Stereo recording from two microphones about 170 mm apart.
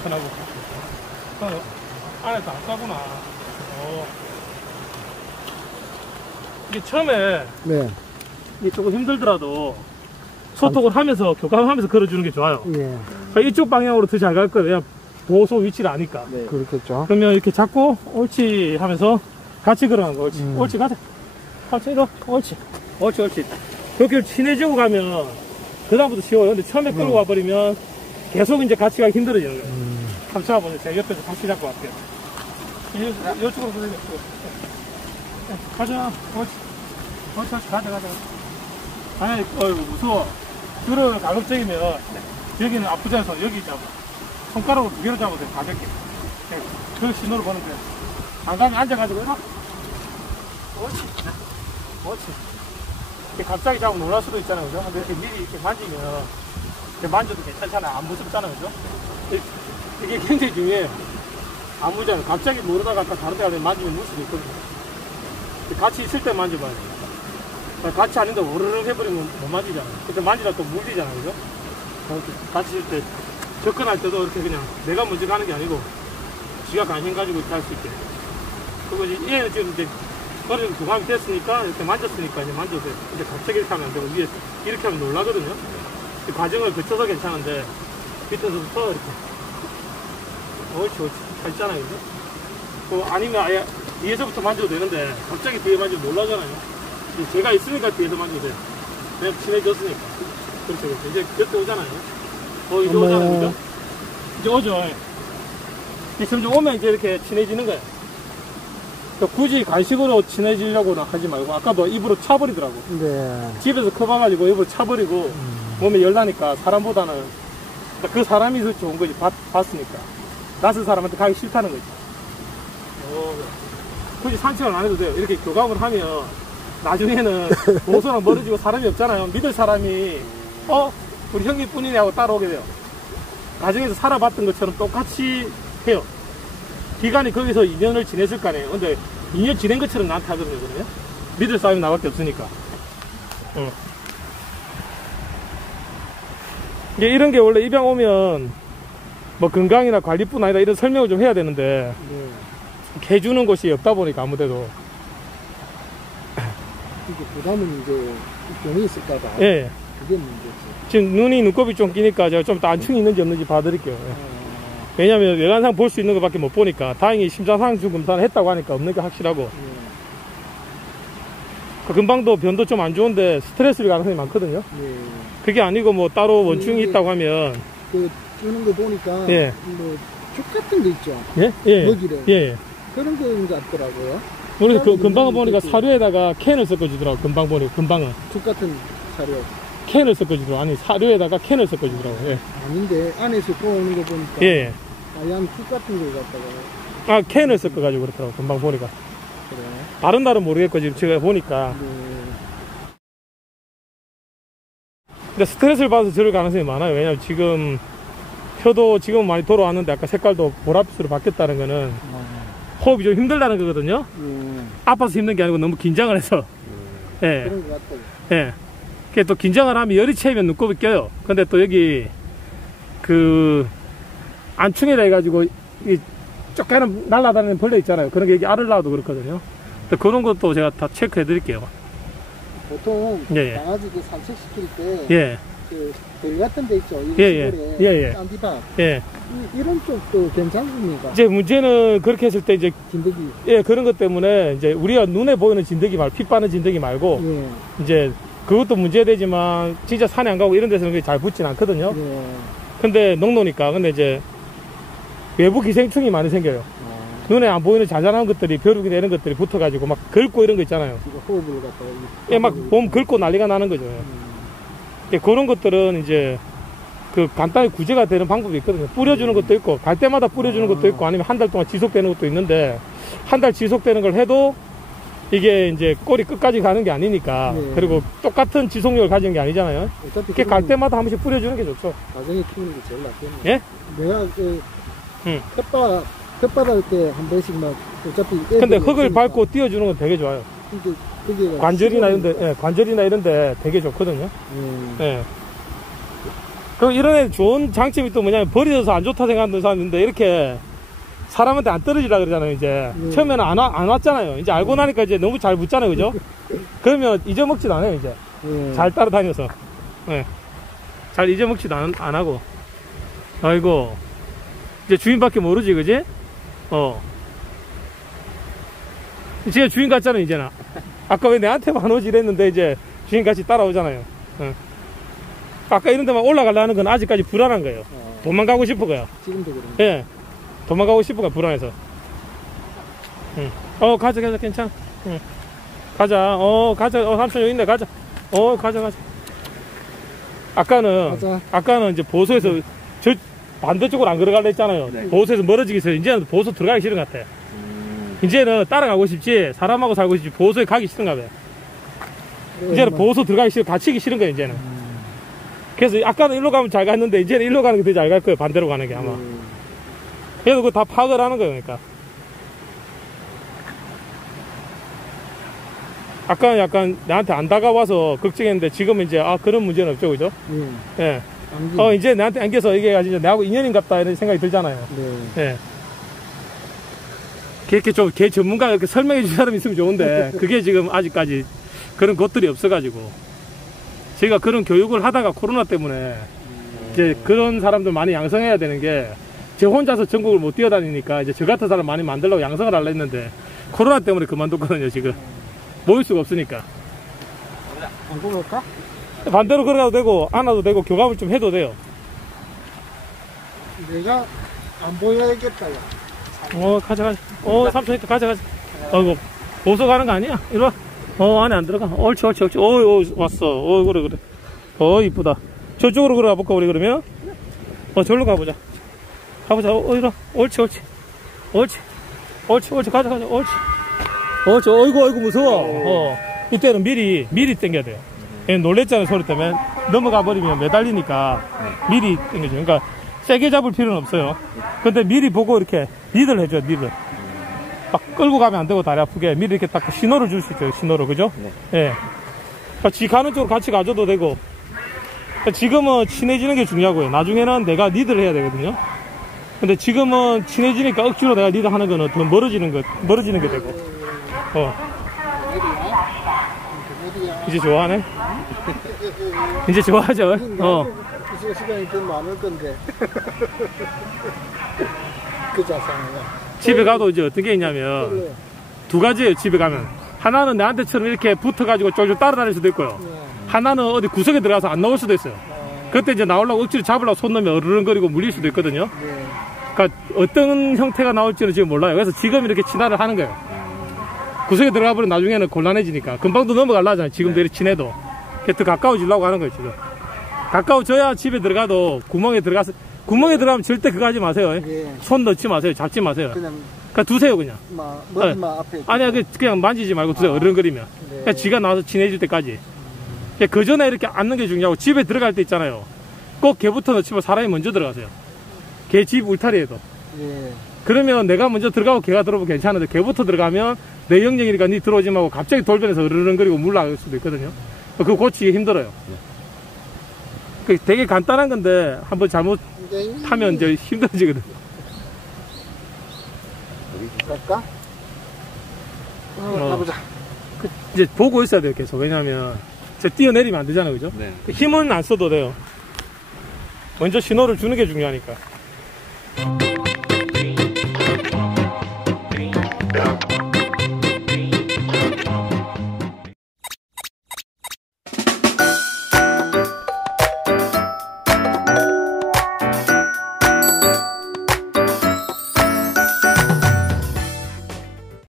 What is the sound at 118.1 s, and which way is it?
Speech, 15° right (ahead or behind).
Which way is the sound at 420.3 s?
Centre (ahead or behind).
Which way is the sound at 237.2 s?
5° left (ahead or behind).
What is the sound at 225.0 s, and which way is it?
Speech, 15° left (ahead or behind).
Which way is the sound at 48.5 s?
30° right (ahead or behind).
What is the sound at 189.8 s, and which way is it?
Speech, 35° left (ahead or behind).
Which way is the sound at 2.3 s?
Centre (ahead or behind).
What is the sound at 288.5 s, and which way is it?
Speech, centre (ahead or behind).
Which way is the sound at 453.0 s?
15° right (ahead or behind).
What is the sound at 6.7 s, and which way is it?
Speech, 5° left (ahead or behind).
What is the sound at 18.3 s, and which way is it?
Speech, 5° left (ahead or behind).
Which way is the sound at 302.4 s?
5° left (ahead or behind).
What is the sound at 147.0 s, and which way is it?
Speech, 10° right (ahead or behind).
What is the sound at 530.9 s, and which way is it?
Speech, 15° left (ahead or behind).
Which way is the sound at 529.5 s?
10° left (ahead or behind).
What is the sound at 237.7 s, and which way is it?
Speech, 15° left (ahead or behind).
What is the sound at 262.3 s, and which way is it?
Speech, centre (ahead or behind).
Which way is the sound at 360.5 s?
5° right (ahead or behind).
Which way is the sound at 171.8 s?
5° right (ahead or behind).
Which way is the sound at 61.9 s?
25° right (ahead or behind).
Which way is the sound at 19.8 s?
15° left (ahead or behind).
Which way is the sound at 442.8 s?
5° right (ahead or behind).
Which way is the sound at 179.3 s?
20° left (ahead or behind).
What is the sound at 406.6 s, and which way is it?
Speech, 5° right (ahead or behind).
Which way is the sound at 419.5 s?
10° right (ahead or behind).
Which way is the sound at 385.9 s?
15° left (ahead or behind).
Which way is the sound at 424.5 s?
30° right (ahead or behind).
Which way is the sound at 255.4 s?
10° left (ahead or behind).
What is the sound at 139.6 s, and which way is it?
Speech, 5° right (ahead or behind).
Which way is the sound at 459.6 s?
Centre (ahead or behind).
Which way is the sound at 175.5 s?
5° right (ahead or behind).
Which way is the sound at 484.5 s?
Centre (ahead or behind).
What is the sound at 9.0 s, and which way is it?
Speech, 10° left (ahead or behind).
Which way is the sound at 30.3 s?
Centre (ahead or behind).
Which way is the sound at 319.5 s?
10° right (ahead or behind).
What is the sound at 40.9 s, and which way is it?
Speech, 20° right (ahead or behind).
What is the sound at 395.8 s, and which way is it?
Speech, 5° left (ahead or behind).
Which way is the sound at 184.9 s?
35° left (ahead or behind).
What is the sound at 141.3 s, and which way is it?
Speech, 5° right (ahead or behind).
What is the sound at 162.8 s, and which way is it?
Speech, 15° left (ahead or behind).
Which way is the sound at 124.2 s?
15° right (ahead or behind).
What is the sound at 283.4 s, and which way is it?
Speech, centre (ahead or behind).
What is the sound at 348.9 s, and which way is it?
Speech, 5° right (ahead or behind).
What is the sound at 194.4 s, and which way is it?
Speech, centre (ahead or behind).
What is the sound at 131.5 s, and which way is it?
Speech, 10° right (ahead or behind).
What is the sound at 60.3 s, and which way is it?
Speech, 25° right (ahead or behind).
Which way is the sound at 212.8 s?
5° right (ahead or behind).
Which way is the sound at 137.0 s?
10° right (ahead or behind).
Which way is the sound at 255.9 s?
10° left (ahead or behind).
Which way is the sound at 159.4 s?
5° right (ahead or behind).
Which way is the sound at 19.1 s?
10° right (ahead or behind).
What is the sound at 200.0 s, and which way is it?
Speech, centre (ahead or behind).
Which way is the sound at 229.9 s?
Centre (ahead or behind).